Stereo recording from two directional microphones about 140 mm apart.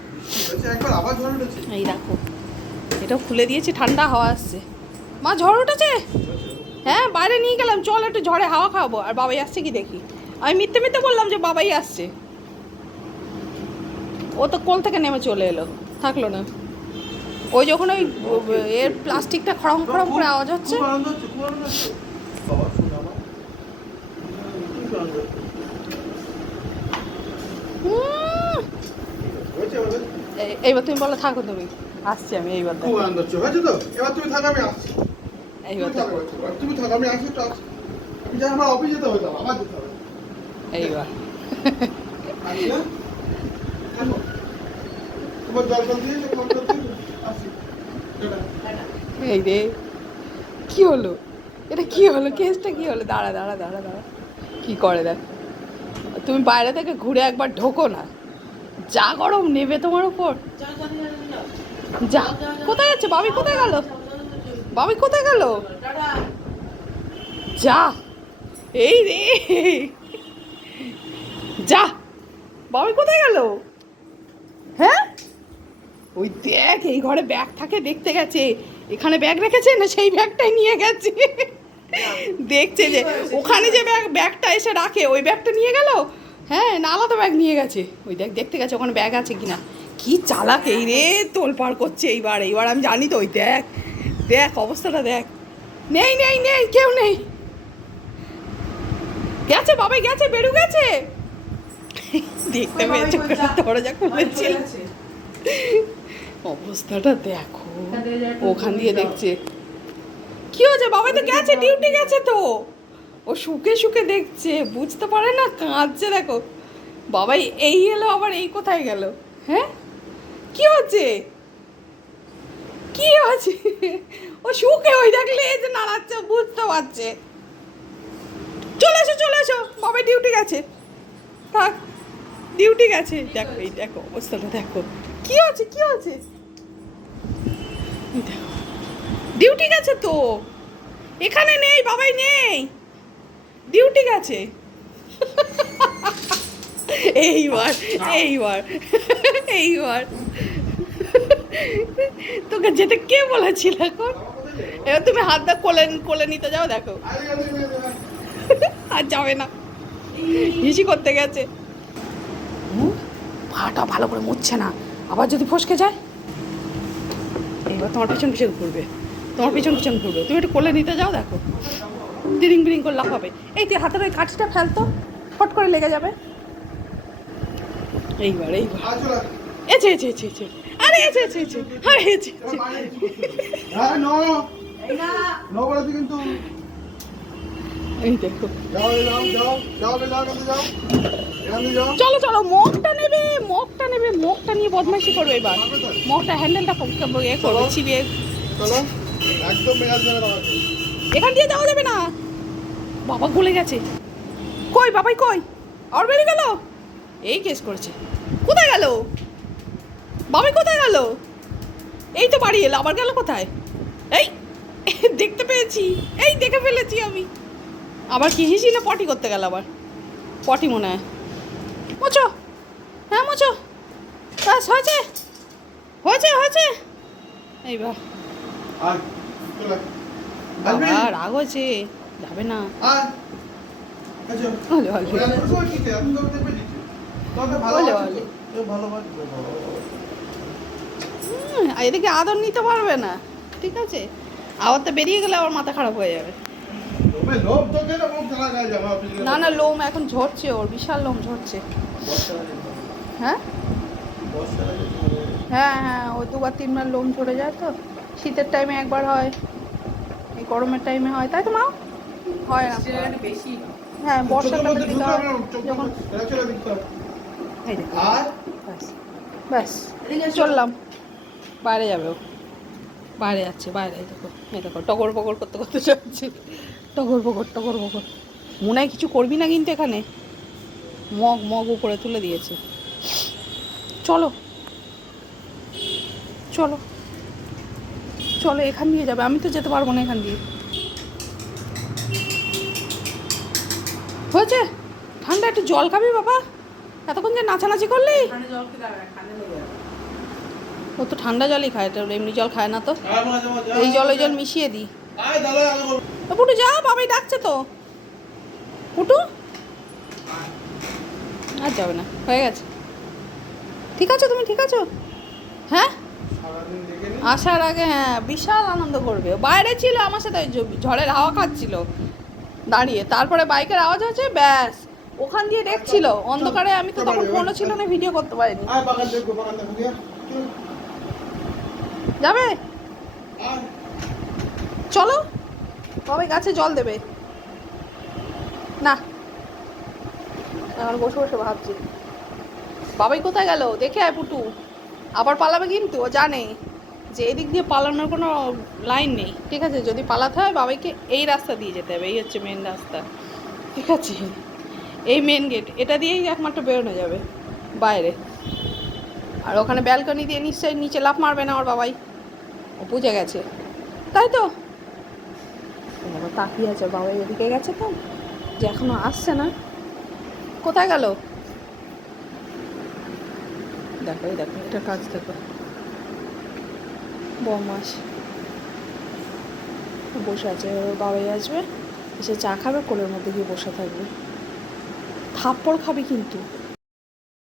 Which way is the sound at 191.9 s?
Centre (ahead or behind).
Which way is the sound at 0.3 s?
5° right (ahead or behind).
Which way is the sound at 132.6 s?
5° left (ahead or behind).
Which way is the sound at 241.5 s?
Centre (ahead or behind).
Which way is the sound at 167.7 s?
10° left (ahead or behind).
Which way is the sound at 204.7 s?
10° left (ahead or behind).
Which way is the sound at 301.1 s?
Centre (ahead or behind).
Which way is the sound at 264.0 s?
Centre (ahead or behind).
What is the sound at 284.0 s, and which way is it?
Speech, centre (ahead or behind).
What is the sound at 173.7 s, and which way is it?
A woman's voice, 15° right (ahead or behind).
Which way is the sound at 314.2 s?
15° left (ahead or behind).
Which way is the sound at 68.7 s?
5° right (ahead or behind).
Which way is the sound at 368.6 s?
Centre (ahead or behind).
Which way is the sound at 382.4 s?
Centre (ahead or behind).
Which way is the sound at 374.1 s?
Centre (ahead or behind).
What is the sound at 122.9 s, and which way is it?
A woman's voice, 5° left (ahead or behind).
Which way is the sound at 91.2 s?
10° left (ahead or behind).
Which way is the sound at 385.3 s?
10° left (ahead or behind).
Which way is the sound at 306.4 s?
5° left (ahead or behind).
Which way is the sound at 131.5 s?
5° left (ahead or behind).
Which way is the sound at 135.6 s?
25° left (ahead or behind).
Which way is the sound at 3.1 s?
Centre (ahead or behind).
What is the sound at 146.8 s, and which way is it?
A woman's voice, 5° left (ahead or behind).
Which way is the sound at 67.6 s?
5° right (ahead or behind).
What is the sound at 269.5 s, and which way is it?
Speech, 5° left (ahead or behind).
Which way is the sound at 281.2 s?
10° right (ahead or behind).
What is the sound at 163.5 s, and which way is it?
A woman's voice, centre (ahead or behind).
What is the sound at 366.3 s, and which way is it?
Speech, 15° left (ahead or behind).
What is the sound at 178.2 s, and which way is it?
A woman's voice, centre (ahead or behind).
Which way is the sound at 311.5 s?
5° left (ahead or behind).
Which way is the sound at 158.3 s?
15° left (ahead or behind).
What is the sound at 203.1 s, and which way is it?
Speech, centre (ahead or behind).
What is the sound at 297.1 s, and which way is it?
A woman's voice, centre (ahead or behind).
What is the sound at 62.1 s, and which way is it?
A woman's voice, 5° right (ahead or behind).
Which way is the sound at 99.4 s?
5° left (ahead or behind).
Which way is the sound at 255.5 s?
5° right (ahead or behind).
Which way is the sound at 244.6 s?
5° right (ahead or behind).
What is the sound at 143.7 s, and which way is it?
A woman's voice, centre (ahead or behind).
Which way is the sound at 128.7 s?
5° left (ahead or behind).